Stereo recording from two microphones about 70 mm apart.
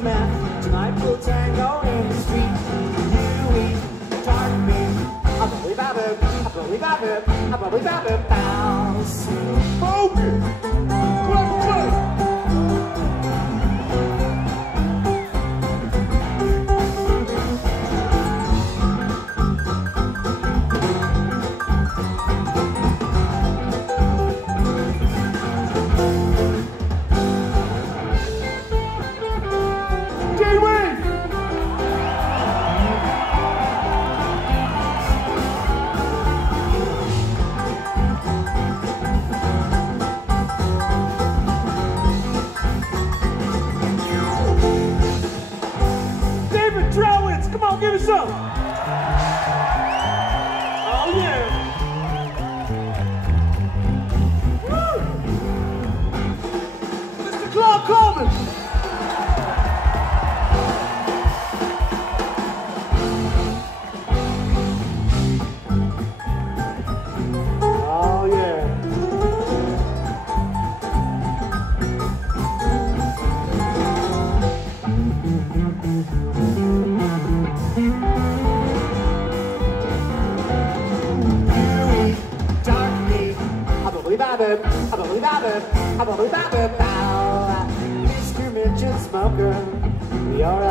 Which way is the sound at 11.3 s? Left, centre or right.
Right.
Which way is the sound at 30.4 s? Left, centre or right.
Right.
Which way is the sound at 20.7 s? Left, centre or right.
Right.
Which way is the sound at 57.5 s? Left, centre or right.
Right.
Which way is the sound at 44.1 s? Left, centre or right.
Right.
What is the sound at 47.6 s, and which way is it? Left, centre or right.
Speech, right.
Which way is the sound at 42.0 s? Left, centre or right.
Right.